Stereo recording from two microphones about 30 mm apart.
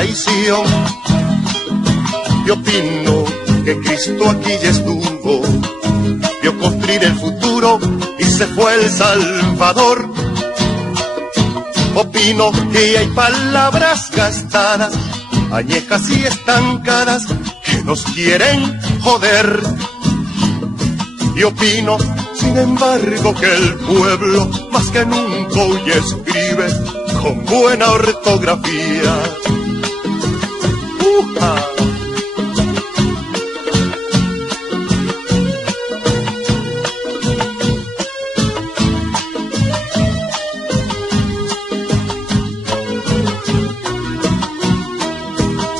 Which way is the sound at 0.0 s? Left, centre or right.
Centre.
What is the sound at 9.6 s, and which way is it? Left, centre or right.
Music, centre.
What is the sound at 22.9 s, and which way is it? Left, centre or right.
Music, centre.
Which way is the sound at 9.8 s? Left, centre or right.
Centre.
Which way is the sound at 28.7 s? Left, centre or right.
Centre.